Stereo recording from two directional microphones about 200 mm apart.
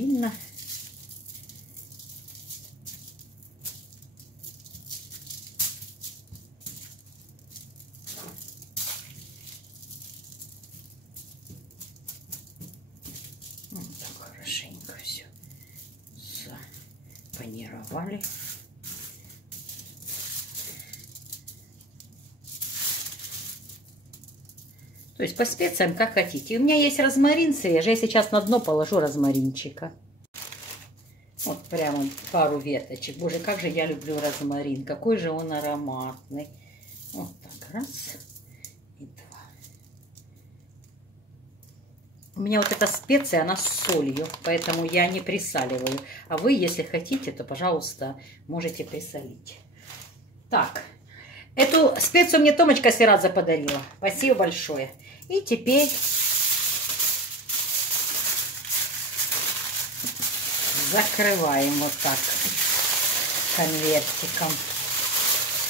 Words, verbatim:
Nah, вот так хорошенько все запанировали. То есть по специям как хотите. У меня есть розмарин свежий. Я сейчас на дно положу розмаринчика. Вот прямо пару веточек. Боже, как же я люблю розмарин. Какой же он ароматный. Вот так, раз и два. У меня вот эта специя, она с солью, поэтому я не присаливаю. А вы, если хотите, то, пожалуйста, можете присолить. Так, эту специю мне Томочка Сирадзе подарила. Спасибо большое. И теперь закрываем вот так конвертиком.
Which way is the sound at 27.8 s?
30° left (ahead or behind).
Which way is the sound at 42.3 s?
45° left (ahead or behind).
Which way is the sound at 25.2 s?
50° left (ahead or behind).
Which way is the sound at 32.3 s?
50° left (ahead or behind).